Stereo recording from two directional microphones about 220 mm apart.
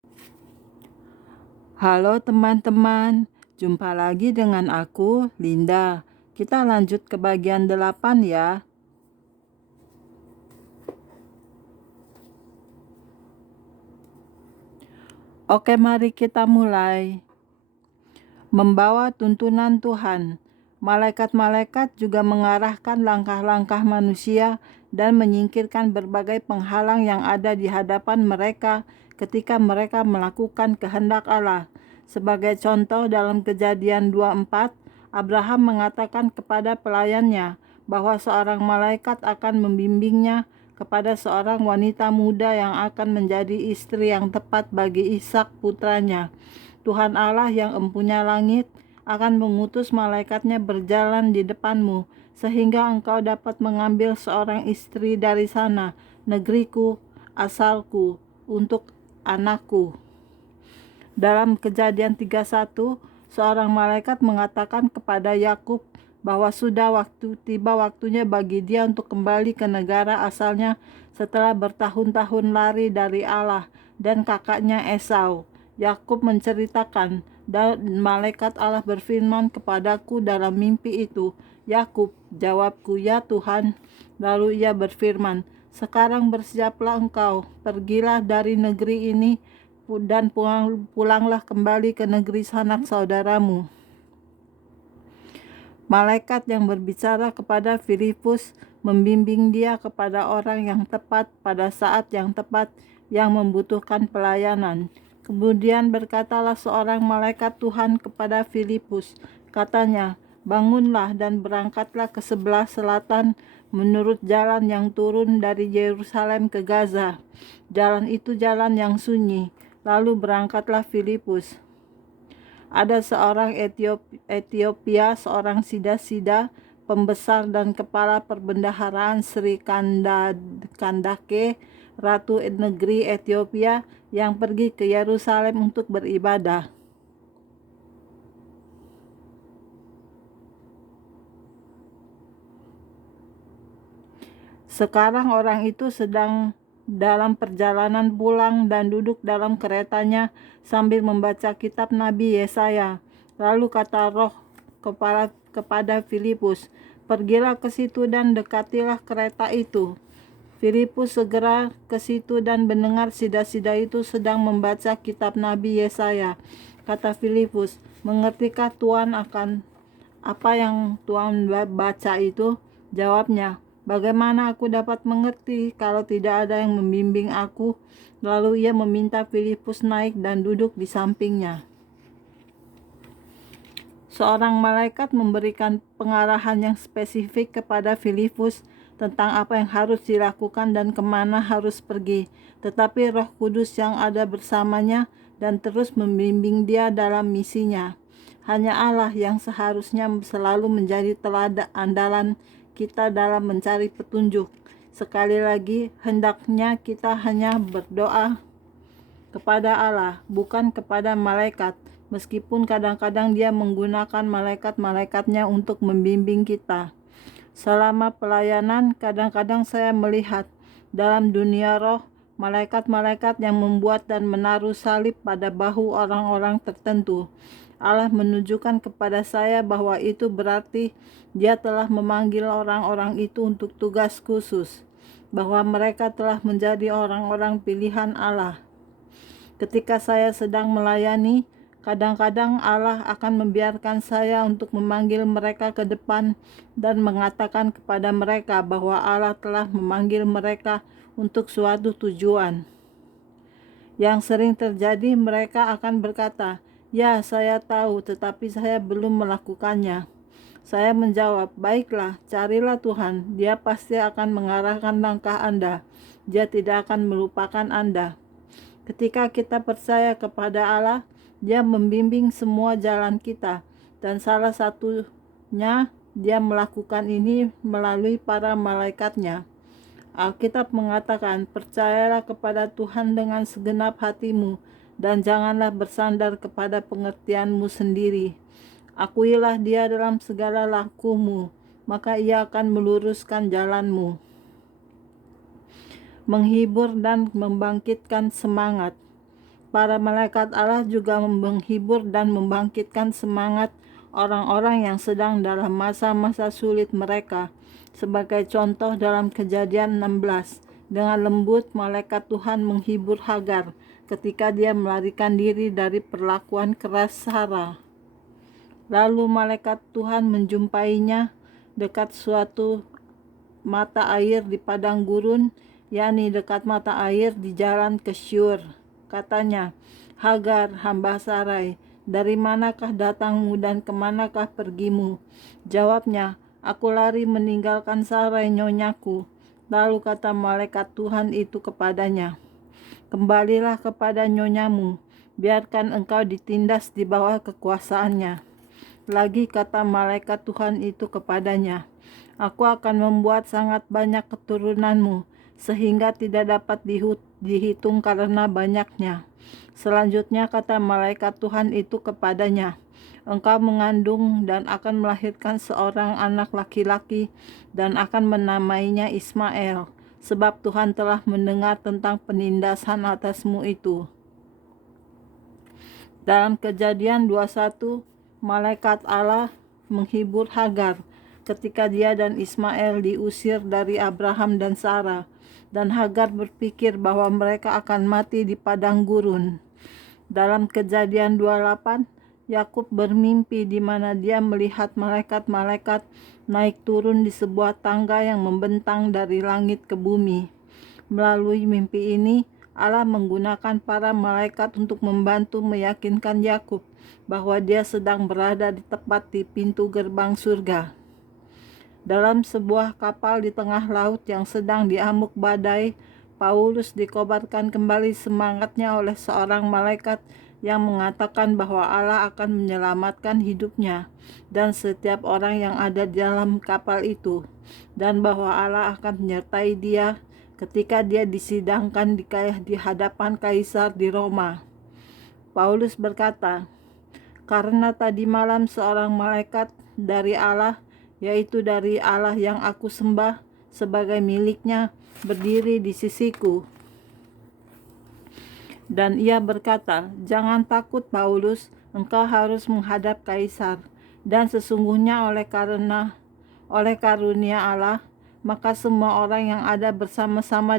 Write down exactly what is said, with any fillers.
Halo teman-teman, jumpa lagi dengan aku, Linda. Kita lanjut ke bagian delapan ya. Oke, mari kita mulai. Membawa tuntunan Tuhan. Malaikat-malaikat juga mengarahkan langkah-langkah manusia dan menyingkirkan berbagai penghalang yang ada di hadapan mereka ketika mereka melakukan kehendak Allah. Sebagai contoh dalam Kejadian dua puluh empat, Abraham mengatakan kepada pelayannya bahwa seorang malaikat akan membimbingnya kepada seorang wanita muda yang akan menjadi istri yang tepat bagi Ishak putranya. Tuhan Allah yang empunya langit akan mengutus malaikatnya berjalan di depanmu, sehingga engkau dapat mengambil seorang istri dari sana, negeriku, asalku, untuk anakku. Dalam Kejadian tiga puluh satu, seorang malaikat mengatakan kepada Yakub bahwa sudah waktu tiba waktunya bagi dia untuk kembali ke negara asalnya setelah bertahun-tahun lari dari Allah dan kakaknya Esau. Yakub menceritakan, dan malaikat Allah berfirman kepadaku dalam mimpi itu, "Yakub," jawabku, "Ya Tuhan." Lalu ia berfirman, "Sekarang bersiaplah engkau, pergilah dari negeri ini dan pulang, pulanglah kembali ke negeri sanak saudaramu." Malaikat yang berbicara kepada Filipus membimbing dia kepada orang yang tepat pada saat yang tepat yang membutuhkan pelayanan. Kemudian berkatalah seorang malaikat Tuhan kepada Filipus, katanya, "Bangunlah dan berangkatlah ke sebelah selatan menurut jalan yang turun dari Yerusalem ke Gaza. Jalan itu jalan yang sunyi." Lalu berangkatlah Filipus. Ada seorang Etiopia, seorang sida-sida, pembesar dan kepala perbendaharaan Sri Kandake, ratu negeri Etiopia, yang pergi ke Yerusalem untuk beribadah. Sekarang orang itu sedang dalam perjalanan pulang dan duduk dalam keretanya sambil membaca kitab Nabi Yesaya. Lalu kata Roh kepala, kepada Filipus, "Pergilah ke situ dan dekatilah kereta itu." Filipus segera ke situ dan mendengar sida-sida itu sedang membaca kitab Nabi Yesaya. Kata Filipus, "Mengertikah Tuhan akan apa yang Tuhan baca itu?" Jawabnya, "Bagaimana aku dapat mengerti kalau tidak ada yang membimbing aku?" Lalu ia meminta Filipus naik dan duduk di sampingnya. Seorang malaikat memberikan pengarahan yang spesifik kepada Filipus tentang apa yang harus dilakukan dan kemana harus pergi. Tetapi Roh Kudus yang ada bersamanya dan terus membimbing dia dalam misinya. Hanya Allah yang seharusnya selalu menjadi teladan andalan kita dalam mencari petunjuk. Sekali lagi, hendaknya kita hanya berdoa kepada Allah, bukan kepada malaikat, meskipun kadang-kadang dia menggunakan malaikat-malaikatnya untuk membimbing kita. Selama pelayanan, kadang-kadang saya melihat dalam dunia roh, malaikat-malaikat yang membuat dan menaruh salib pada bahu orang-orang tertentu. Allah menunjukkan kepada saya bahwa itu berarti Dia telah memanggil orang-orang itu untuk tugas khusus, bahwa mereka telah menjadi orang-orang pilihan Allah. Ketika saya sedang melayani, kadang-kadang Allah akan membiarkan saya untuk memanggil mereka ke depan dan mengatakan kepada mereka bahwa Allah telah memanggil mereka untuk suatu tujuan. Yang sering terjadi, mereka akan berkata, "Ya, saya tahu, tetapi saya belum melakukannya." Saya menjawab, "Baiklah, carilah Tuhan. Dia pasti akan mengarahkan langkah Anda. Dia tidak akan melupakan Anda." Ketika kita percaya kepada Allah, Dia membimbing semua jalan kita, dan salah satunya Dia melakukan ini melalui para malaikatnya. Alkitab mengatakan, "Percayalah kepada Tuhan dengan segenap hatimu, dan janganlah bersandar kepada pengertianmu sendiri. Akuilah Dia dalam segala lakumu, maka Ia akan meluruskan jalanmu." Menghibur dan membangkitkan semangat. Para malaikat Allah juga menghibur dan membangkitkan semangat orang-orang yang sedang dalam masa-masa sulit mereka. Sebagai contoh dalam Kejadian enam belas, dengan lembut malaikat Tuhan menghibur Hagar ketika dia melarikan diri dari perlakuan keras Sarah. Lalu malaikat Tuhan menjumpainya dekat suatu mata air di padang gurun, yakni dekat mata air di jalan ke Syur. Katanya, "Hagar, hamba Sarai, dari manakah datangmu dan kemanakah pergimu?" Jawabnya, "Aku lari meninggalkan Sarai nyonyaku." Lalu kata malaikat Tuhan itu kepadanya, "Kembalilah kepada nyonyamu, biarkan engkau ditindas di bawah kekuasaannya." Lagi kata malaikat Tuhan itu kepadanya, "Aku akan membuat sangat banyak keturunanmu, sehingga tidak dapat dihitung karena banyaknya." Selanjutnya kata malaikat Tuhan itu kepadanya, "Engkau mengandung dan akan melahirkan seorang anak laki-laki dan akan menamainya Ismail, sebab Tuhan telah mendengar tentang penindasan atasmu itu." Dalam Kejadian dua puluh satu, malaikat Allah menghibur Hagar ketika dia dan Ismail diusir dari Abraham dan Sarah, dan Hagar berpikir bahwa mereka akan mati di padang gurun. Dalam Kejadian dua puluh delapan, Yakub bermimpi di mana dia melihat malaikat-malaikat naik turun di sebuah tangga yang membentang dari langit ke bumi. Melalui mimpi ini, Allah menggunakan para malaikat untuk membantu meyakinkan Yakub bahwa dia sedang berada di tepat di pintu gerbang surga. Dalam sebuah kapal di tengah laut yang sedang diamuk badai, Paulus dikobarkan kembali semangatnya oleh seorang malaikat yang mengatakan bahwa Allah akan menyelamatkan hidupnya dan setiap orang yang ada di dalam kapal itu, dan bahwa Allah akan menyertai dia ketika dia disidangkan di, di hadapan Kaisar di Roma. Paulus berkata, "Karena tadi malam seorang malaikat dari Allah, yaitu dari Allah yang aku sembah sebagai miliknya, berdiri di sisiku. Dan ia berkata, 'Jangan takut Paulus, engkau harus menghadap Kaisar. Dan sesungguhnya oleh karena oleh karunia Allah, maka semua orang yang ada bersama-sama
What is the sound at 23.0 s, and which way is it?
Speech, 35° right (ahead or behind).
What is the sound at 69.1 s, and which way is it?
Speech, 30° right (ahead or behind).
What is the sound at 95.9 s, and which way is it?
A woman's voice, 35° right (ahead or behind).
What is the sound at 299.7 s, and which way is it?
Speech, 30° right (ahead or behind).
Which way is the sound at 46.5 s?
35° right (ahead or behind).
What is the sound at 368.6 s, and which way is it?
Speech, 35° right (ahead or behind).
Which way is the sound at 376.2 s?
30° right (ahead or behind).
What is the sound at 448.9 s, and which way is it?
Speech, 30° right (ahead or behind).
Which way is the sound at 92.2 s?
35° right (ahead or behind).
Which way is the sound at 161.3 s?
30° right (ahead or behind).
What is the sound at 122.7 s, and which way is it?
Speech, 30° right (ahead or behind).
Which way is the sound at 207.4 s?
30° right (ahead or behind).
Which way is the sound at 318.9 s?
25° right (ahead or behind).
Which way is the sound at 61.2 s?
30° right (ahead or behind).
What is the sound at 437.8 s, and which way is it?
Speech, 35° right (ahead or behind).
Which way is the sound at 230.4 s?
30° right (ahead or behind).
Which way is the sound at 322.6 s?
30° right (ahead or behind).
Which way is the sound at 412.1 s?
30° right (ahead or behind).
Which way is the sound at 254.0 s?
30° right (ahead or behind).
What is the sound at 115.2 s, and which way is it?
Speech, 35° right (ahead or behind).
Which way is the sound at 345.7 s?
30° right (ahead or behind).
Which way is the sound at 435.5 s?
35° right (ahead or behind).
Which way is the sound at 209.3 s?
30° right (ahead or behind).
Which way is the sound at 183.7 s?
25° right (ahead or behind).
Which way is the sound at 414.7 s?
35° right (ahead or behind).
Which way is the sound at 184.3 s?
30° right (ahead or behind).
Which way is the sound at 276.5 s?
30° right (ahead or behind).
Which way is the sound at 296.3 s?
30° right (ahead or behind).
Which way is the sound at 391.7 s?
35° right (ahead or behind).